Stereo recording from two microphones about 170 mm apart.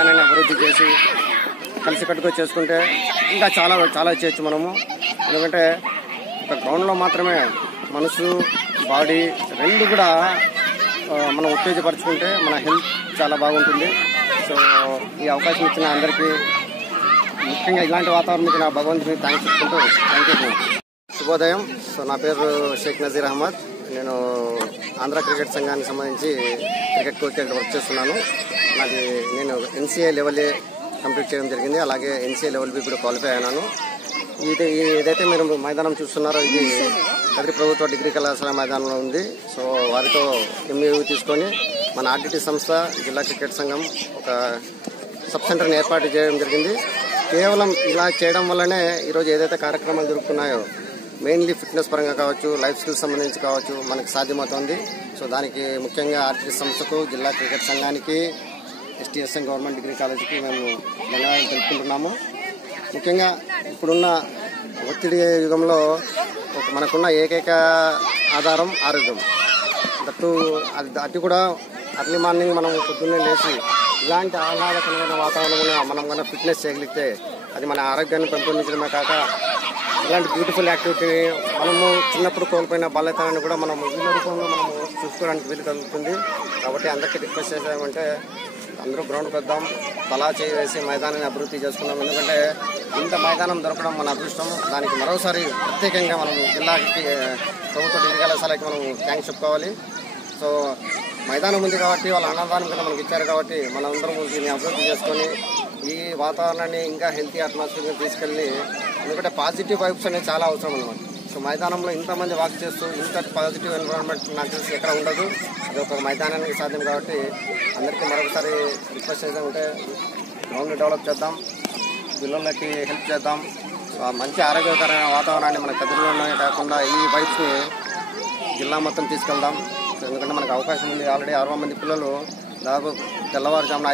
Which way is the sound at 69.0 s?
35° left (ahead or behind).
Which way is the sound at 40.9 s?
40° left (ahead or behind).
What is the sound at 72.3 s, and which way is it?
Speech, 15° right (ahead or behind).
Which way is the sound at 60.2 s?
55° left (ahead or behind).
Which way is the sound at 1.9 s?
10° left (ahead or behind).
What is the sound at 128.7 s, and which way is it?
Speech, 5° left (ahead or behind).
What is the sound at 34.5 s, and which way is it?
Speech, 60° left (ahead or behind).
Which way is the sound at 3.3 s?
10° left (ahead or behind).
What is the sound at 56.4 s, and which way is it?
A child's voice, 65° left (ahead or behind).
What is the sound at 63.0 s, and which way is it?
Speech, 40° left (ahead or behind).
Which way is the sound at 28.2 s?
55° left (ahead or behind).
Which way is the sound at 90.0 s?
5° right (ahead or behind).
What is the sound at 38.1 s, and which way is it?
Speech, centre (ahead or behind).